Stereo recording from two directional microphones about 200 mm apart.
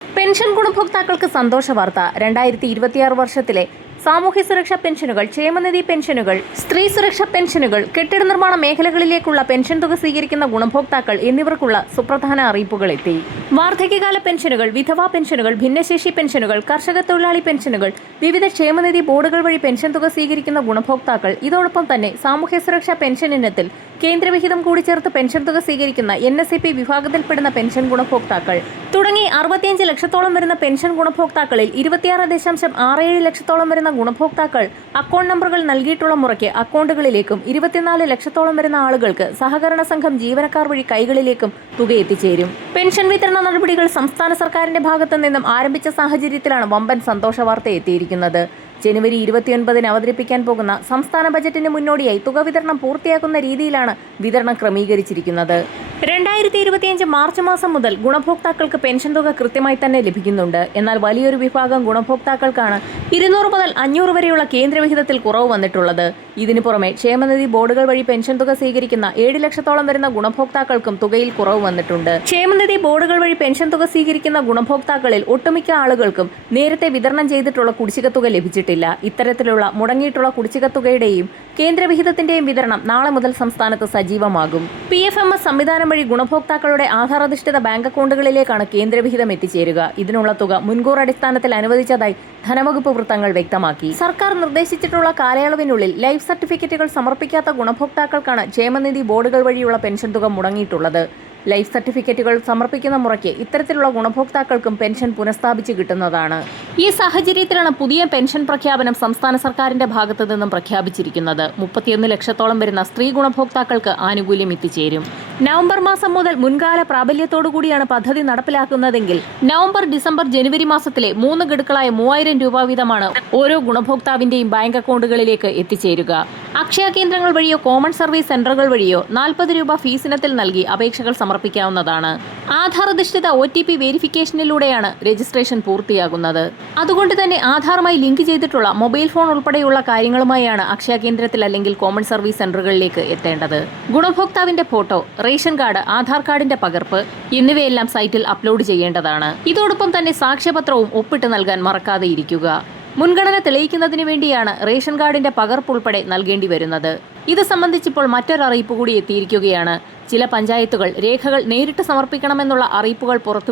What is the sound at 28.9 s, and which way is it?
A woman's voice, 30° right (ahead or behind).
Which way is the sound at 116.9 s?
35° right (ahead or behind).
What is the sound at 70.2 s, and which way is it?
A woman's voice, 20° right (ahead or behind).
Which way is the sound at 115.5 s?
35° right (ahead or behind).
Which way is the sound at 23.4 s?
25° right (ahead or behind).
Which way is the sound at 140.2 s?
15° right (ahead or behind).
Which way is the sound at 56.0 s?
35° right (ahead or behind).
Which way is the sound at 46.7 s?
15° right (ahead or behind).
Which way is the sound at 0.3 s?
15° right (ahead or behind).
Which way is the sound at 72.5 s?
30° right (ahead or behind).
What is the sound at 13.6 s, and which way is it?
A woman's voice, 30° right (ahead or behind).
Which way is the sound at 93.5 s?
20° right (ahead or behind).